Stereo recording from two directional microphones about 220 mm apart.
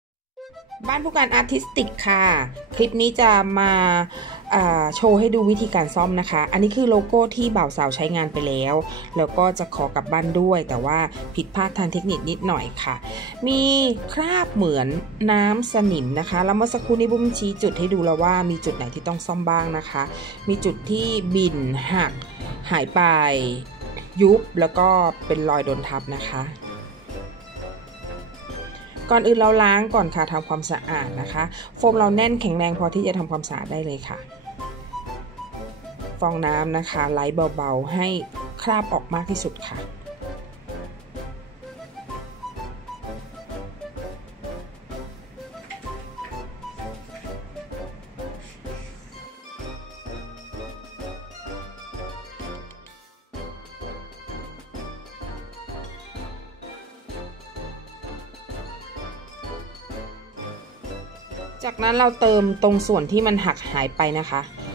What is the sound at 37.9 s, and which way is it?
A woman's voice, 20° right (ahead or behind).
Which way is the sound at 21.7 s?
20° right (ahead or behind).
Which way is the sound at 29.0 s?
20° right (ahead or behind).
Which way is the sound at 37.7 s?
30° right (ahead or behind).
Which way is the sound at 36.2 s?
20° right (ahead or behind).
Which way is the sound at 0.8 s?
20° right (ahead or behind).